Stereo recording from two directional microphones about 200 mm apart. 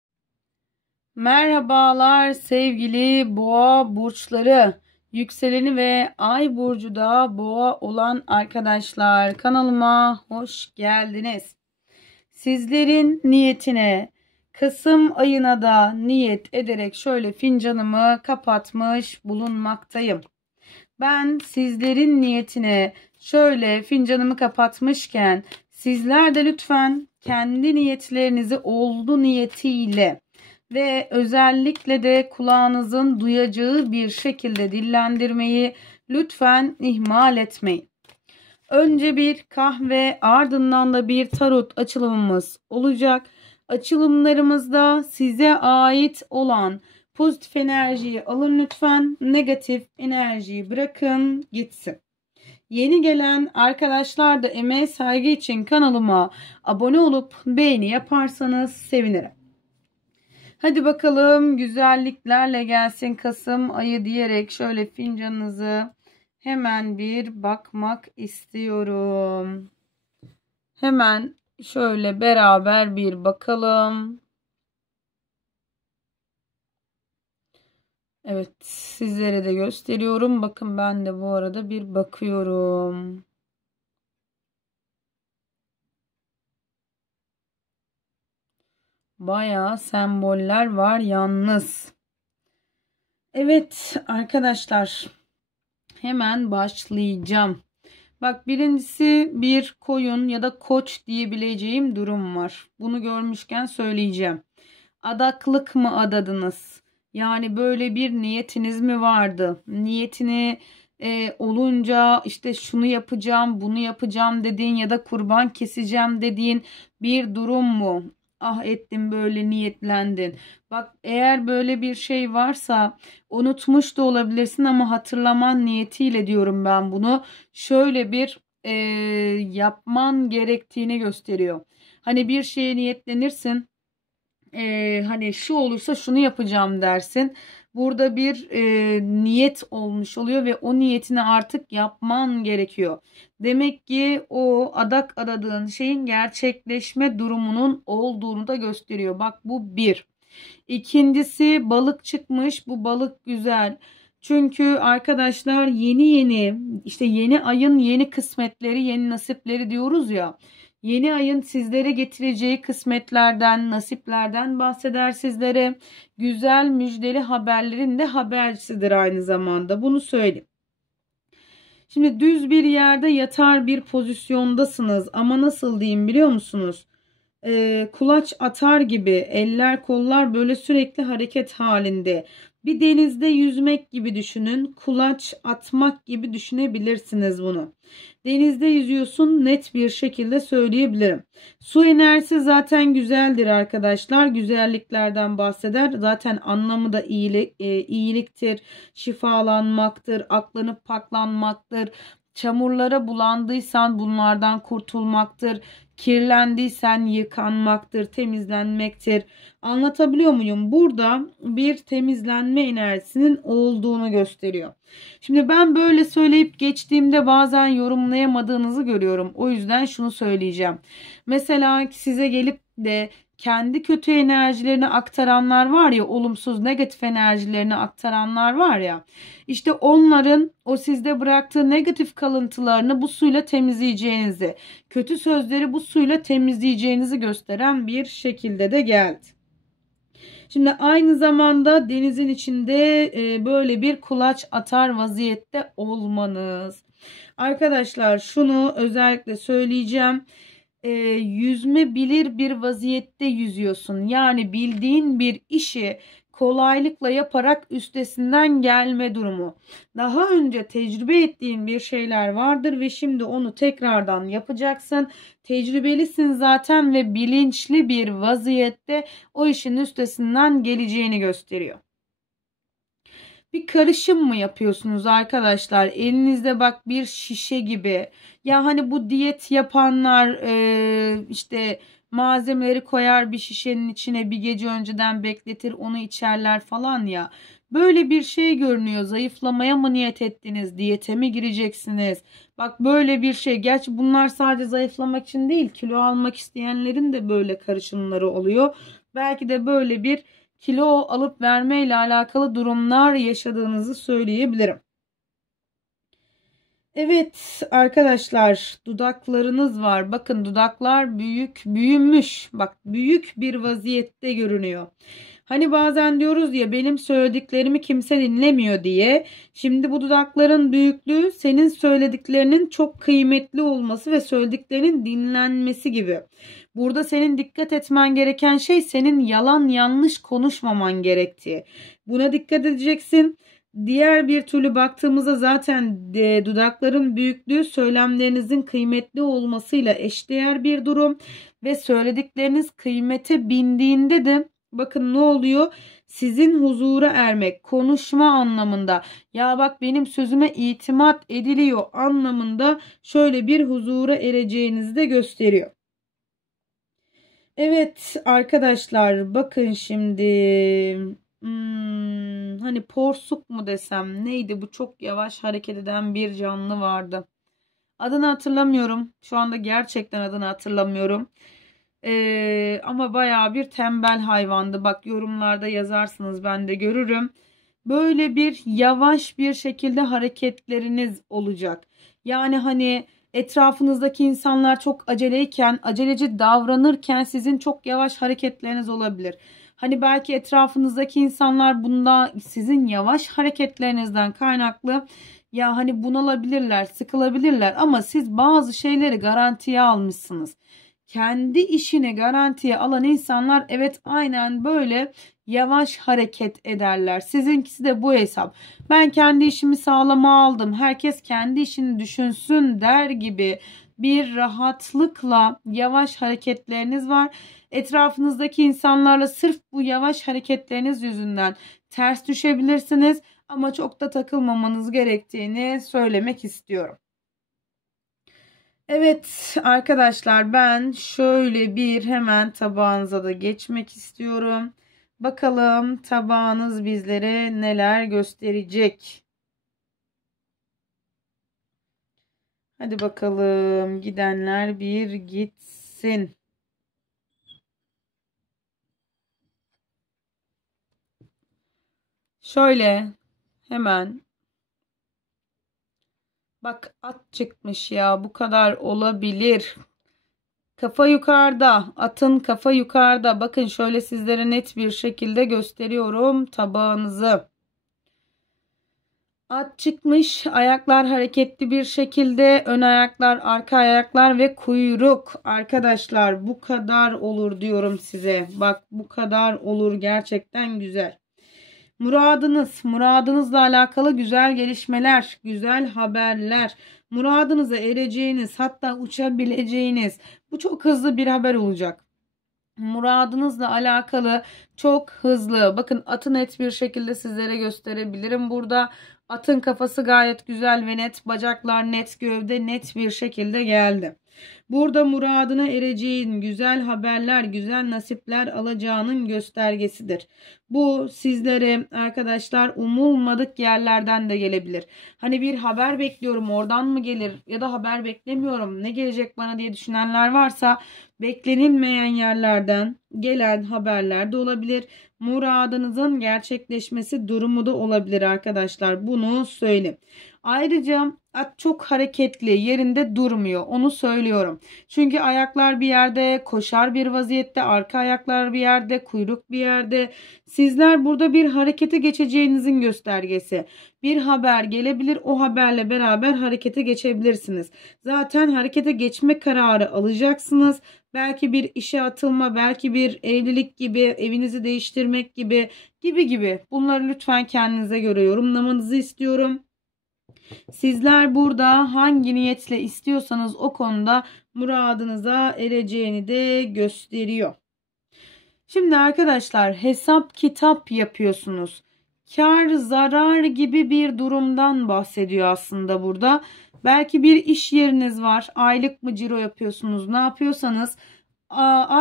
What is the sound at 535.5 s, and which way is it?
Speech, 35° left (ahead or behind).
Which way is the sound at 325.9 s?
35° left (ahead or behind).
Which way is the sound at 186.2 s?
30° left (ahead or behind).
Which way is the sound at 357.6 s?
30° left (ahead or behind).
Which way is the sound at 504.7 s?
35° left (ahead or behind).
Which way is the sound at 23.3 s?
45° left (ahead or behind).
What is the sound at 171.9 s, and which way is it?
Speech, 30° left (ahead or behind).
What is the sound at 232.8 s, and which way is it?
Speech, 35° left (ahead or behind).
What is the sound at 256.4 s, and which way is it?
Speech, 35° left (ahead or behind).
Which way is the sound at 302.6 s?
30° left (ahead or behind).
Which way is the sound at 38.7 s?
40° left (ahead or behind).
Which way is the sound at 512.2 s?
30° left (ahead or behind).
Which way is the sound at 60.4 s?
40° left (ahead or behind).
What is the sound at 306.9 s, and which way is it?
Speech, 30° left (ahead or behind).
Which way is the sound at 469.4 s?
35° left (ahead or behind).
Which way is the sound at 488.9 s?
35° left (ahead or behind).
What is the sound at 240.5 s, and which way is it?
Speech, 30° left (ahead or behind).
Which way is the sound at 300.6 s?
30° left (ahead or behind).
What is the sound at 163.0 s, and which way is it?
Speech, 25° left (ahead or behind).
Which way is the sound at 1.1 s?
40° left (ahead or behind).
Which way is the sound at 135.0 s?
40° left (ahead or behind).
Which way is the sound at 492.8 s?
35° left (ahead or behind).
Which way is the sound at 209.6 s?
30° left (ahead or behind).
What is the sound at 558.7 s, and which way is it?
Speech, 30° left (ahead or behind).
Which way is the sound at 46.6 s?
35° left (ahead or behind).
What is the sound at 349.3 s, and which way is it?
Speech, 30° left (ahead or behind).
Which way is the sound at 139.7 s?
35° left (ahead or behind).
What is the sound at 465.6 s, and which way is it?
Speech, 30° left (ahead or behind).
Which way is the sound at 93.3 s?
30° left (ahead or behind).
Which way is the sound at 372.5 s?
35° left (ahead or behind).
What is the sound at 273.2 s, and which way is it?
Speech, 35° left (ahead or behind).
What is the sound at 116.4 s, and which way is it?
Speech, 30° left (ahead or behind).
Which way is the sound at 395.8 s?
35° left (ahead or behind).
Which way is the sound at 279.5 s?
30° left (ahead or behind).